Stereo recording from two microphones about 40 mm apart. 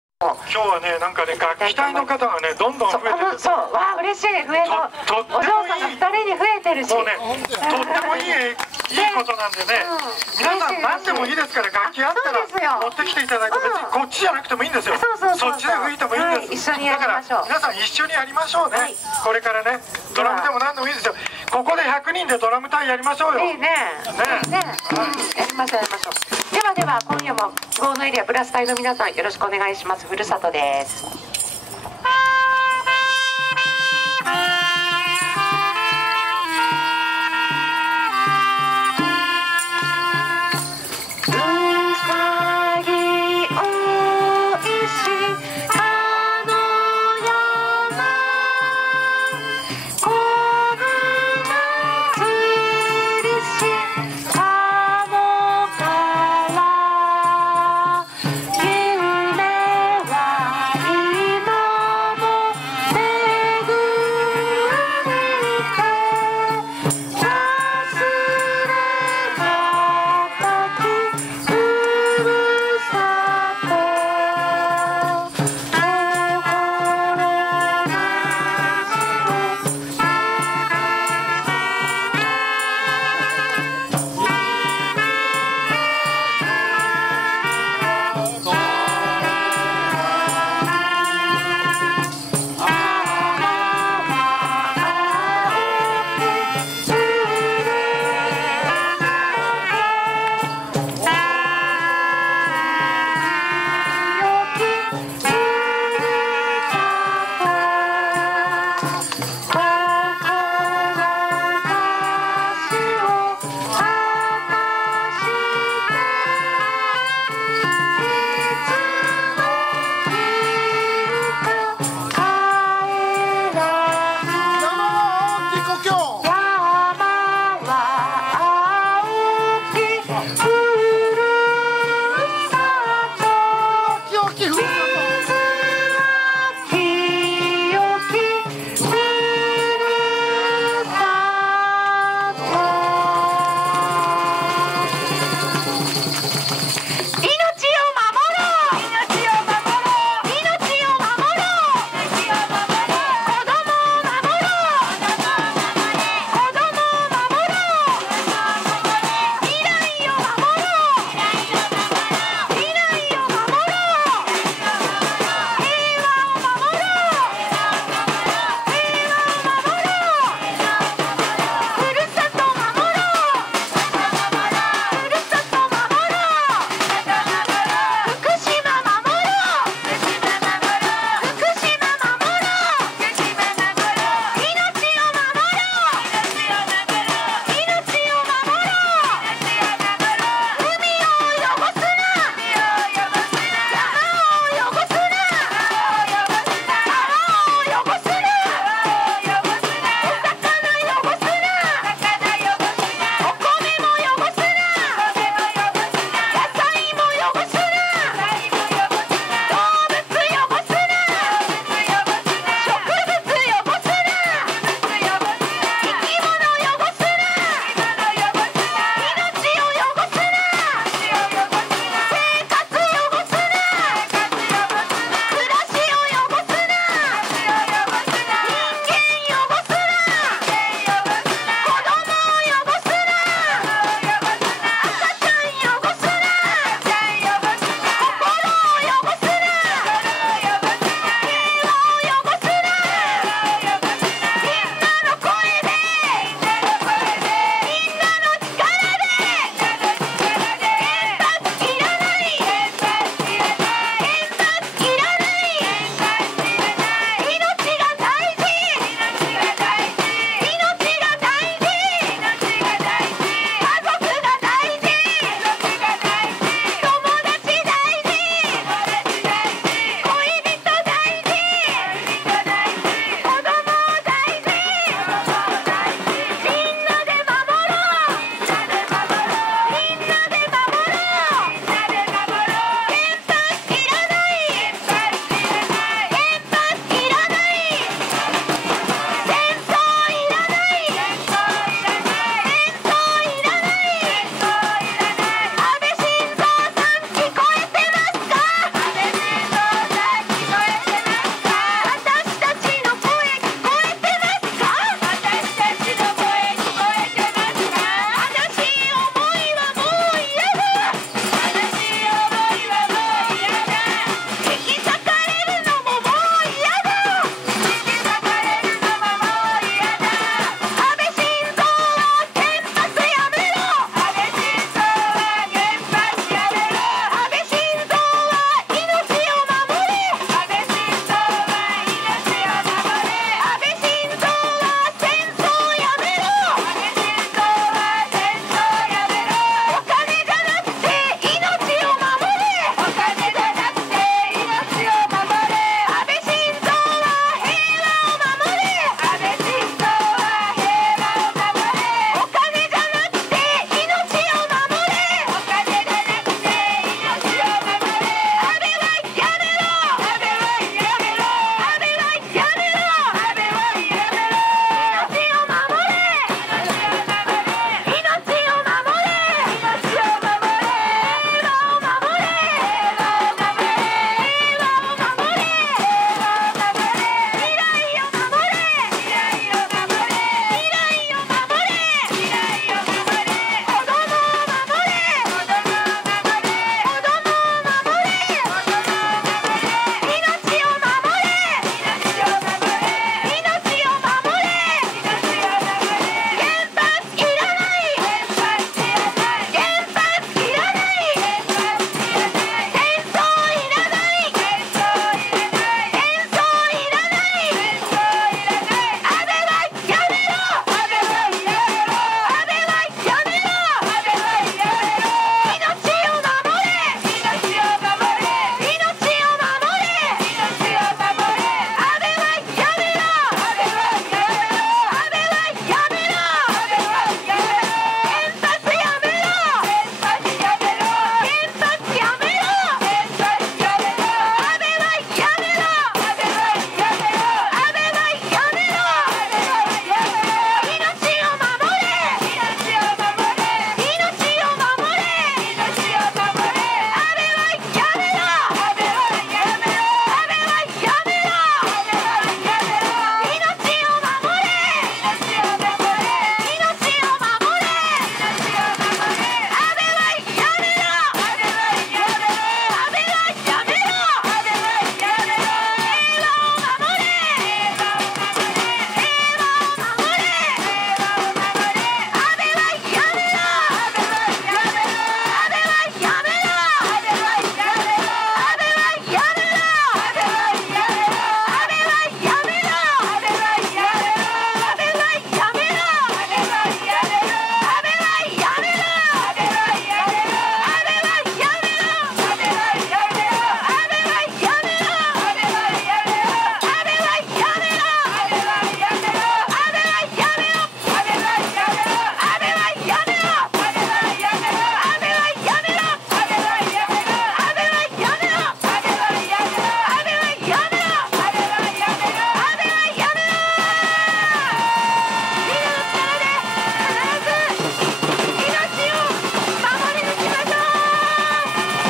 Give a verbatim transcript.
今日はね、なんかね、楽器隊の方がね、どんどん増えてる。そう、わあ、嬉しい、増えの。お嬢さんがふたりに増えてるし。そうね、とってもいい、いいことなんでね。皆さん、何でもいいですから、楽器あったら、持ってきていただいて、別にこっちじゃなくてもいいんですよ。そっちで吹いてもいいんです。一緒にやりましょう。皆さん、一緒にやりましょうね。これからね、ドラムでも何でもいいですよ。ここでひゃくにんでドラム隊やりましょうよ。いいね。ね。やりましょう、やりましょう。ではでは、今夜も都合のエリアブラス隊の皆さん、よろしくお願いします。ふるさとです。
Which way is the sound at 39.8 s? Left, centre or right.
Centre.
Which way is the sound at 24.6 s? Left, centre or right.
Centre.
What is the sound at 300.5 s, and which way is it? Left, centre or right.
Music, centre.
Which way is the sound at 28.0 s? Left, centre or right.
Centre.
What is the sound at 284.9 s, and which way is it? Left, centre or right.
Music, centre.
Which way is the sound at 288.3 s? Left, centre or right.
Centre.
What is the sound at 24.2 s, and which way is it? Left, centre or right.
Speech, centre.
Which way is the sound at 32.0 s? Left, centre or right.
Centre.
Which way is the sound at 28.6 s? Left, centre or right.
Centre.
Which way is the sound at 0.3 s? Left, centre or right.
Centre.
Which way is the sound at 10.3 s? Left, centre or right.
Centre.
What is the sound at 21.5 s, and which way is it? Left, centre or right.
Speech, centre.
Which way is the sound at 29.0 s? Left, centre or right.
Centre.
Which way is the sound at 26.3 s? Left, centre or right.
Centre.